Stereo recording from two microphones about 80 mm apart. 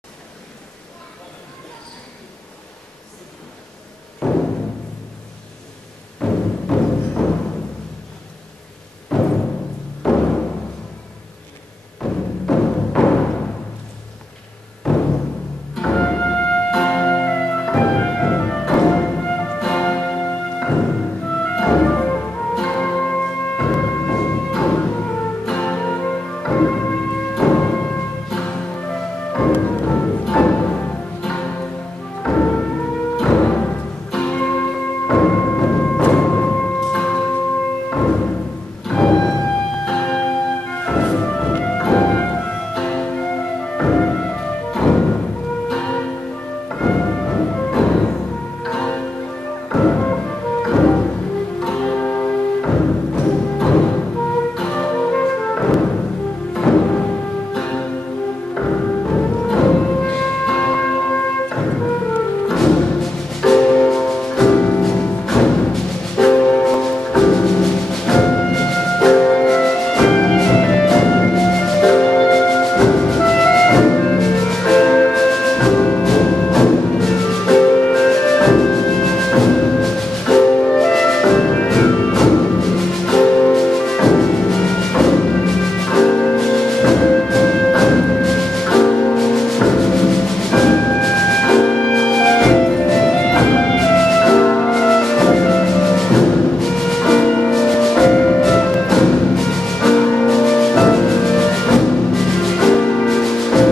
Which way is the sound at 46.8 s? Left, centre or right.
Centre.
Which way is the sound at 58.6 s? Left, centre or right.
Centre.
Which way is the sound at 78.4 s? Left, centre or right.
Centre.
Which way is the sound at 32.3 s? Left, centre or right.
Centre.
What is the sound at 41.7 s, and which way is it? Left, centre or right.
Music, centre.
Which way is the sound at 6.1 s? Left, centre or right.
Centre.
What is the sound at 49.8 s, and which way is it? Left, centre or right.
Music, centre.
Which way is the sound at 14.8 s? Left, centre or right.
Centre.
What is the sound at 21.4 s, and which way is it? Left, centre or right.
Music, centre.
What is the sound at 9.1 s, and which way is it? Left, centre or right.
Music, centre.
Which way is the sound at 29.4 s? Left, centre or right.
Centre.